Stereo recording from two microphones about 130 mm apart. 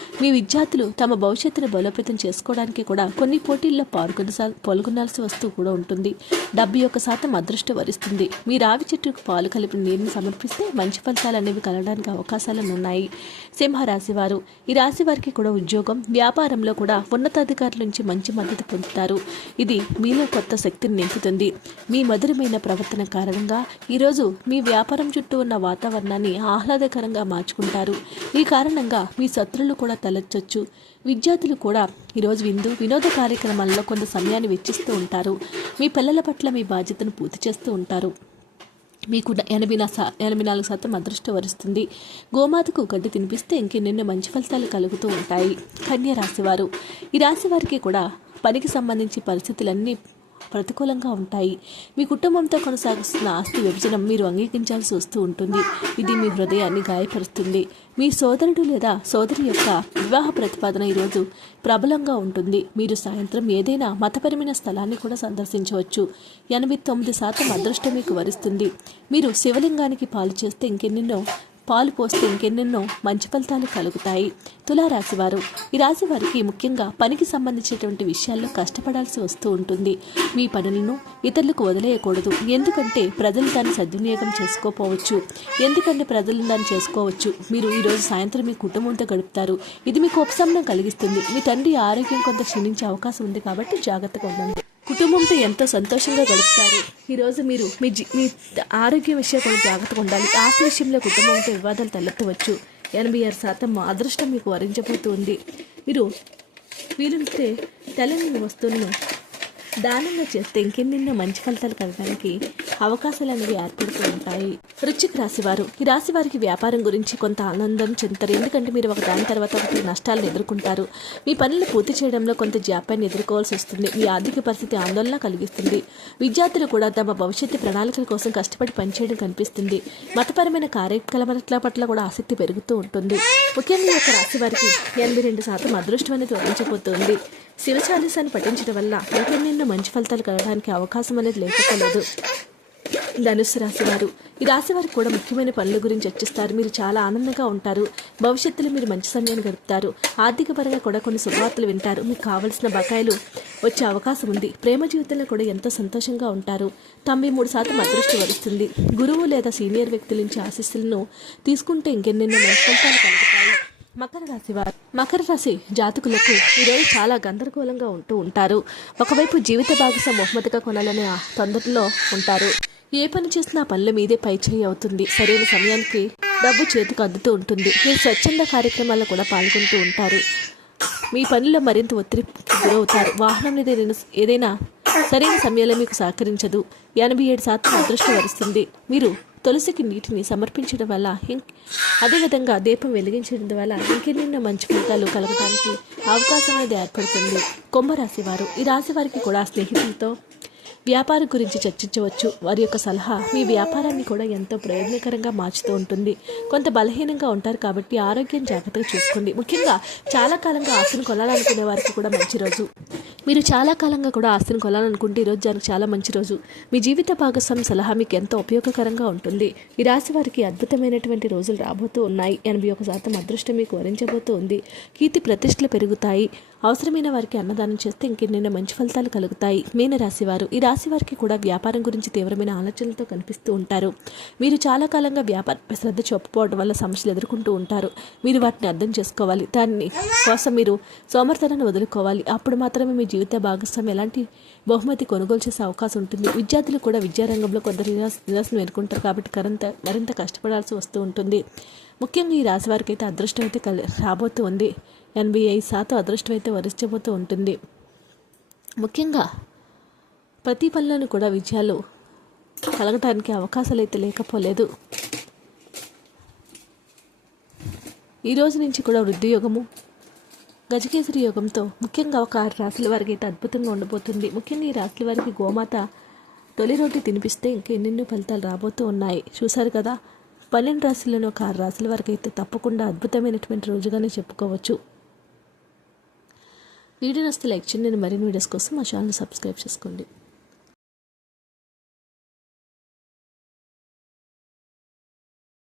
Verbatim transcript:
మీ విద్యార్థులు తమ భవిష్యత్తును బలోపేతం చేసుకోవడానికి కూడా కొన్ని పోటీల్లో పాల్గొన పాల్గొనాల్సి వస్తూ కూడా ఉంటుంది. డెబ్బై ఒక్క శాతం అదృష్టం వరిస్తుంది. మీ రావి చెట్టుకు పాలు కలిపి నీరుని సమర్పిస్తే మంచి ఫలితాలు అనేవి కలగడానికి అవకాశాలు ఉన్నాయి. సింహరాశి వారు, ఈ రాశి వారికి కూడా ఉద్యోగం, వ్యాపారంలో కూడా ఉన్నతాధికారుల నుంచి మంచి మద్దతు పొందుతారు. ఇది మీలో కొత్త శక్తిని నింపుతుంది. మీ మధురమైన ప్రవర్తన కారణంగా ఈరోజు మీ వ్యాపారం చుట్టూ ఉన్న వాతావరణాన్ని ఆహ్లాదకరంగా మార్చుకుంటారు. ఈ కారణంగా మీ శత్రువులు కూడా తలెచ్చొచ్చు. విద్యార్థులు కూడా ఈరోజు విందు వినోద కార్యక్రమాల్లో కొంత సమయాన్ని వెచ్చిస్తూ ఉంటారు. మీ పిల్లల పట్ల మీ బాధ్యతను పూర్తి చేస్తూ ఉంటారు. మీకు ఎనభై ఎనభై నాలుగు శాతం అదృష్టం వరిస్తుంది. గోమాతకు గడ్డి తినిపిస్తే ఇంకెన్నెన్నో మంచి ఫలితాలు కలుగుతూ ఉంటాయి. కన్య రాశివారు, ఈ రాశి వారికి కూడా పనికి సంబంధించి పరిస్థితులన్నీ ప్రతికూలంగా ఉంటాయి. మీ కుటుంబంతో కొనసాగుతున్న ఆస్తి విభజన మీరు అంగీకరించాల్సి వస్తూ ఉంటుంది. ఇది మీ హృదయాన్ని గాయపరుస్తుంది. మీ సోదరుడు లేదా సోదరి యొక్క వివాహ ప్రతిపాదన ఈరోజు ప్రబలంగా ఉంటుంది. మీరు సాయంత్రం ఏదైనా మతపరమైన స్థలాన్ని కూడా సందర్శించవచ్చు. ఎనభై తొమ్మిది శాతం అదృష్టం మీకు వరిస్తుంది. మీరు శివలింగానికి పాలు చేస్తే ఇంకెన్నెన్నో పాలు పోస్తే ఇంకెన్నెన్నో మంచి ఫలితాలు కలుగుతాయి. తులారాశి వారు, ఈ రాశి వారికి ముఖ్యంగా పనికి సంబంధించినటువంటి విషయాల్లో కష్టపడాల్సి వస్తూ ఉంటుంది. మీ పనులను ఇతరులకు వదిలేయకూడదు. ఎందుకంటే ప్రజలు దాన్ని సద్వినియోగం చేసుకోపోవచ్చు. ఎందుకంటే ప్రజలు దాన్ని చేసుకోవచ్చు. మీరు ఈరోజు సాయంత్రం మీ కుటుంబంతో గడుపుతారు. ఇది మీకు ఉపశమనం కలిగిస్తుంది. మీ తండ్రి ఆరోగ్యం కొంత క్షీణించే అవకాశం ఉంది కాబట్టి జాగ్రత్తగా ఉండండి. కుటుంబంతో ఎంతో సంతోషంగా గడుపుతారు. ఈరోజు మీరు మీ మీ ఆరోగ్య విషయం కూడా జాగ్రత్తగా ఉండాలి. ఆస్తి విషయంలో కుటుంబంతో వివాదాలు తలెత్తవచ్చు. ఎనభై ఆరు శాతం అదృష్టం మీకు వరించబోతుంది. మీరు వీలుంటే తెల్లని వస్తువులను దానంగా చేస్తే ఇంకెన్నెన్నో మంచి ఫలితాలు కలగడానికి అవకాశాలు అనేవి ఏర్పడుతూ ఉంటాయి. వృశ్చిక రాశి వారు, ఈ రాశి వారికి వ్యాపారం గురించి కొంత ఆనందం చెందుతారు. ఎందుకంటే మీరు ఒక దాని తర్వాత ఒకటి నష్టాలను ఎదుర్కొంటారు. మీ పనులను పూర్తి చేయడంలో కొంత జాప్యాన్ని ఎదుర్కోవాల్సి వస్తుంది. మీ ఆర్థిక పరిస్థితి ఆందోళన కలిగిస్తుంది. విద్యార్థులు కూడా తమ భవిష్యత్తు ప్రణాళికల కోసం కష్టపడి పనిచేయడం కనిపిస్తుంది. మతపరమైన కార్యకలాపాల పట్ల కూడా ఆసక్తి పెరుగుతూ ఉంటుంది. ముఖ్యంగా ఈ యొక్క రాశి వారికి ఎనభై రెండు శాతం అదృష్టం అనేది వరించబోతుంది. శివ చాలీసాన్ని పఠించడం వల్ల ఇంకెన్నెన్నో మంచి ఫలితాలు కలగడానికి అవకాశం అనేది లేకపోలేదు. ధనుస్సు రాశి వారు, ఈ రాశి వారికి కూడా ముఖ్యమైన పనుల గురించి చర్చిస్తారు. మీరు చాలా ఆనందంగా ఉంటారు. భవిష్యత్తులో మీరు మంచి సమయాన్ని గడుపుతారు. ఆర్థిక పరంగా కూడా కొన్ని శుభవార్తలు వింటారు. మీకు కావలసిన బకాయిలు వచ్చే అవకాశం ఉంది. ప్రేమ జీవితంలో కూడా ఎంతో సంతోషంగా ఉంటారు. తొంభై మూడు శాతం అదృష్టం వరిస్తుంది. గురువు లేదా సీనియర్ వ్యక్తుల నుంచి ఆశీస్సులను తీసుకుంటే ఇంకెన్నెన్నో మంచి ఫలితాలు కలుగుతాయి. మకర రాశి వారు, మకర రాశి జాతకులకు ఈరోజు చాలా గందరగోళంగా ఉంటూ ఉంటారు. ఒకవైపు జీవిత భాగస్వామి బహుమతిగా కొనాలనే తొందరలో ఉంటారు. ఏ పని చేసినా పనుల మీదే పైచేయి అవుతుంది. సరైన సమయానికి డబ్బు చేతికి అందుతూ ఉంటుంది. మీరు స్వచ్ఛంద కార్యక్రమాల్లో కూడా పాల్గొంటూ ఉంటారు. మీ పనుల్లో మరింత ఒత్తిడికి గురవుతారు. వాహనం ఏదైనా ఏదైనా సరైన సమయంలో మీకు సహకరించదు. ఎనభై ఏడు శాతం అదృష్టం వరిస్తుంది. మీరు తులసికి నీటిని సమర్పించడం వల్ల అదేవిధంగా దీపం వెలిగించడం వల్ల ఇంకెన్నెన్నో మంచి ఫలితాలు కలగడానికి అవకాశం అనేది ఏర్పడుతుంది. కుంభరాశి వారు, ఈ రాశి వారికి కూడా స్నేహితులతో వ్యాపారం గురించి చర్చించవచ్చు. వారి యొక్క సలహా మీ వ్యాపారాన్ని కూడా ఎంతో ప్రయోజనకరంగా మార్చుతూ ఉంటుంది. కొంత బలహీనంగా ఉంటారు కాబట్టి ఆరోగ్యం జాగ్రత్తగా చూసుకోండి. ముఖ్యంగా చాలా కాలంగా ఆస్తిని కొనాలనుకునే వారికి కూడా మంచి రోజు. మీరు చాలా కాలంగా కూడా ఆస్తిని కొనాలనుకుంటే ఈరోజు దానికి చాలా మంచి రోజు. మీ జీవిత భాగస్వామి సలహా మీకు ఎంతో ఉపయోగకరంగా ఉంటుంది. ఈ రాశి వారికి అద్భుతమైనటువంటి రోజులు రాబోతూ ఉన్నాయి. ఎనభై ఒక శాతం అదృష్టం మీకు వరించబోతూ ఉంది. కీర్తి ప్రతిష్టలు పెరుగుతాయి. అవసరమైన వారికి అన్నదానం చేస్తే ఇంకెన్నెన్నో మంచి ఫలితాలు కలుగుతాయి. మీన రాశి వారు, ఈ రాశి వారికి కూడా వ్యాపారం గురించి తీవ్రమైన ఆలోచనలతో కనిపిస్తూ ఉంటారు. మీరు చాలా కాలంగా వ్యాపార శ్రద్ధ చూపకపోవడం వల్ల సమస్యలు ఎదుర్కొంటూ ఉంటారు. మీరు వాటిని అర్థం చేసుకోవాలి. దాని కోసం మీరు సోమర్థనాన్ని వదులుకోవాలి. అప్పుడు మాత్రమే మీ జీవిత భాగస్వామి ఎలాంటి బహుమతి కొనుగోలు చేసే అవకాశం ఉంటుంది. విద్యార్థులు కూడా విద్యారంగంలో కొందరు నిరాశ నిరాశను ఎదుర్కొంటారు కాబట్టి మరింత మరింత కష్టపడాల్సి వస్తూ ఉంటుంది. ముఖ్యంగా ఈ రాశి వారికి అయితే అదృష్టం అయితే కలి రాబోతూ ఉంది. ఎనభై ఐదు శాతం అదృష్టం అయితే వరించబోతూ ఉంటుంది. ముఖ్యంగా ప్రతి పనిలోనూ కూడా విజయాలు కలగటానికి అవకాశాలు అయితే లేకపోలేదు. ఈ రోజు నుంచి కూడా వృద్ధి యోగము, గజకేసరి యోగంతో ముఖ్యంగా ఒక ఆరు రాశుల వారికి అయితే అద్భుతంగా ఉండబోతుంది. ముఖ్యంగా ఈ రాశుల వారికి గోమాత తొలి రోటి తినిపిస్తే ఇంకా ఎన్నెన్నో ఫలితాలు రాబోతూ ఉన్నాయి. చూసారు కదా, పన్నెండు రాశులను ఒక ఆరు రాశుల వారికి అయితే తప్పకుండా అద్భుతమైనటువంటి రోజుగానే చెప్పుకోవచ్చు. వీడియో నచ్చితే లైక్ చేయండి. నేను మరిన్ని వీడియోస్ కోసం మా ఛానల్ సబ్స్క్రైబ్ చేసుకోండి.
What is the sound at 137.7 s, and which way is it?
A woman's voice, 70° left (ahead or behind).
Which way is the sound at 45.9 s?
45° left (ahead or behind).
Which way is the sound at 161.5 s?
40° left (ahead or behind).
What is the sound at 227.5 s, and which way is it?
A woman's voice, 50° left (ahead or behind).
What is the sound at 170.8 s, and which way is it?
Speech, 40° left (ahead or behind).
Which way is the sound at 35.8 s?
45° left (ahead or behind).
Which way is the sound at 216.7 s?
55° left (ahead or behind).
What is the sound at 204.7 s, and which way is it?
A woman's voice, 90° left.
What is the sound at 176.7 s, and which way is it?
Speech, 45° left (ahead or behind).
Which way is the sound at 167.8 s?
75° left (ahead or behind).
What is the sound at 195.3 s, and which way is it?
Speech, 90° left.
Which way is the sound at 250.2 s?
50° left (ahead or behind).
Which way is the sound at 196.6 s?
45° left (ahead or behind).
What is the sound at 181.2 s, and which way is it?
Speech, 50° left (ahead or behind).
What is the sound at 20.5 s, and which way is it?
Speech, 60° left (ahead or behind).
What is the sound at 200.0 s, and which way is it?
Speech, 70° left (ahead or behind).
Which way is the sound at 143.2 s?
55° left (ahead or behind).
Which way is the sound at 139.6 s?
70° left (ahead or behind).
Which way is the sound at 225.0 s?
60° left (ahead or behind).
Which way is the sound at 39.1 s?
55° left (ahead or behind).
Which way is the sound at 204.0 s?
65° left (ahead or behind).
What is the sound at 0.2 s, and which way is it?
Speech, 45° left (ahead or behind).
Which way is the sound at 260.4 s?
45° left (ahead or behind).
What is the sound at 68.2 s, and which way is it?
A child's voice, 40° left (ahead or behind).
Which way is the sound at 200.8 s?
45° left (ahead or behind).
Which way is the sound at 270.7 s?
45° left (ahead or behind).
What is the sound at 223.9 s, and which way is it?
Speech, 75° left (ahead or behind).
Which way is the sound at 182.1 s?
50° left (ahead or behind).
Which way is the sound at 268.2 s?
45° left (ahead or behind).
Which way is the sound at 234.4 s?
45° left (ahead or behind).